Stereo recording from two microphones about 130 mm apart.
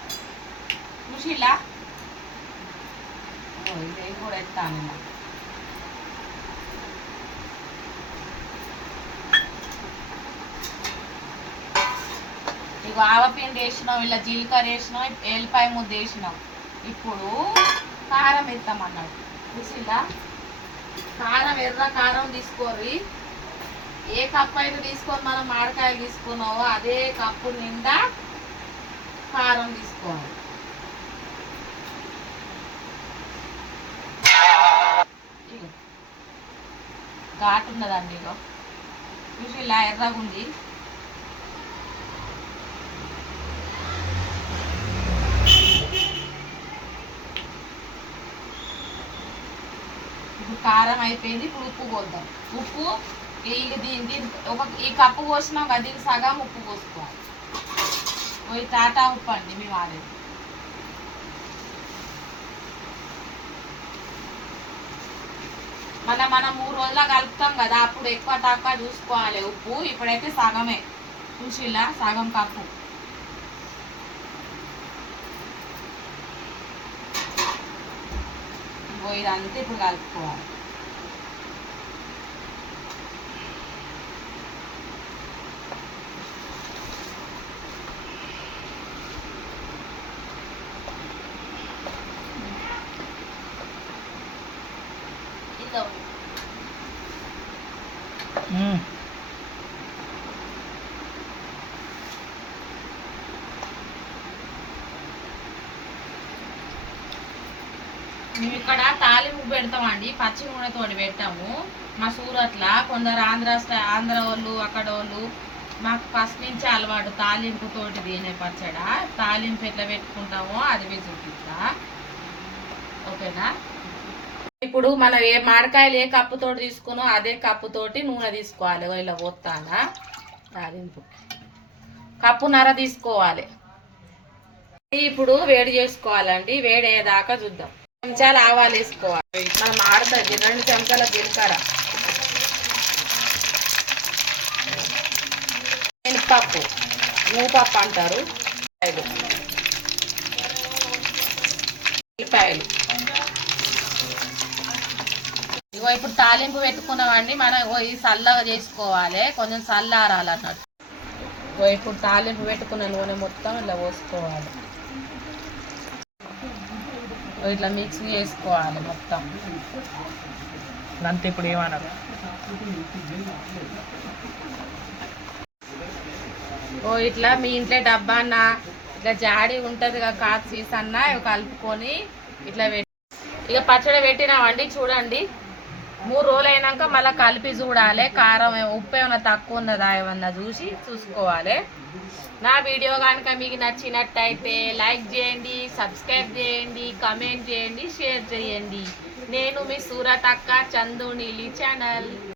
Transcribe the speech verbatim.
মুশিলা ওই যে ঘোড়ার টানে না ఆవపిండి వేసినాం ఇలా జీలకర్ర వేసినాం ఎల్లిపాయ ముద్ద వేసినాం ఇప్పుడు కారం వేస్తాం అన్నాడు ఇలా కారం ఎర్ర కారం తీసుకోరి ఏ కప్పు అయితే తీసుకొని మనం మామిడికాయలు తీసుకున్నావో అదే కప్పు నిండా కారం తీసుకోవాలి ఘాటు ఉన్నదండి ఇగో చూసి ఇలా ఎర్రగా ఉంది కారం అయిపోయింది ఇప్పుడు ఉప్పు పోద్దాం ఉప్పు ఈ దీని ఒక ఈ కప్పు పోసినాం కదా దీనికి సగం ఉప్పు పోసుకోవాలి పోయి టాటా ఉప్పు అండి మేము వాడేది మళ్ళీ మనం మూడు రోజులు కలుపుతాం కదా అప్పుడు ఎక్కువ తక్కువ చూసుకోవాలి ఉప్పు ఇప్పుడైతే సగమే చూసిలా సగం కప్పు ఇదంతా ఇప్పుడు కలుపుకోవాలి మేము ఇక్కడ తాలింపు పెడతామండి పచ్చి నూనెతో పెట్టాము మా సూరత్లో కొందరు ఆంధ్ర ఆంధ్ర వాళ్ళు అక్కడ వాళ్ళు మాకు ఫస్ట్ నుంచి అలవాటు తాలింపు తోటి తినే పచ్చడ తాలింపు ఎట్లా పెట్టుకుంటామో అది మీరు చూపిస్తా ఓకేనా ఇప్పుడు మనం ఏ మామిడికాయలు ఏ కప్పుతోటి తీసుకున్నామో అదే కప్పుతోటి నూనె తీసుకోవాలి ఇలా పోతానా తాలింపు కప్పున్నర తీసుకోవాలి ఇప్పుడు వేడి చేసుకోవాలండి వేడి అయ్యేదాకా చూద్దాం చెంచాలు ఆవాలు వేసుకోవాలి మనం ఆడుతుంది రెండు చెంచాల జీలకర్ర మినపప్పు మూపప్పు అంటారు ఉల్లిపాయలు ఇగో ఇప్పుడు తాలింపు పెట్టుకున్నామండి మనం ఇది చల్లగా చేసుకోవాలి కొంచెం చల్లారాలి అన్నట్టు ఇగో ఇప్పుడు తాలింపు పెట్టుకున్న నూనె మొత్తం ఇలా పోసుకోవాలి ఇట్లా మిక్స్ చేసుకోవాలి మొత్తం అంతే ఇప్పుడు ఏమన్నారు ఓ ఇట్లా మీ ఇంట్లో డబ్బా అన్న ఇట్లా జాడి ఉంటుంది కదా కాచు సీసన్న కలుపుకొని ఇట్లా పెట్టి ఇక పచ్చడి పెట్టినామండి చూడండి మూడు రోజులు అయినాక మళ్ళీ కలిపి చూడాలి కారం ఉప్పు ఏమైనా తక్కువ ఉన్నదా ఏమన్నా చూసి చూసుకోవాలి నా వీడియో కనుక మీకు నచ్చినట్టయితే లైక్ చేయండి సబ్స్క్రైబ్ చేయండి కమెంట్ చేయండి షేర్ చేయండి నేను మీ సూరత్ అక్క చందు నీలి ఛానల్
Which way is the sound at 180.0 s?
5° left (ahead or behind).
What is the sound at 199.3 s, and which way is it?
A woman's voice, centre (ahead or behind).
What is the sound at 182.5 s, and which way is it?
A woman's voice, centre (ahead or behind).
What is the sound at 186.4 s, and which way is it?
A woman's voice, 15° left (ahead or behind).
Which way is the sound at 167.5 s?
30° left (ahead or behind).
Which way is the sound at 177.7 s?
Centre (ahead or behind).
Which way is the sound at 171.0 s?
20° left (ahead or behind).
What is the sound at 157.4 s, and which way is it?
A woman's voice, 35° left (ahead or behind).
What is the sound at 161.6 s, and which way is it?
A woman's voice, 30° left (ahead or behind).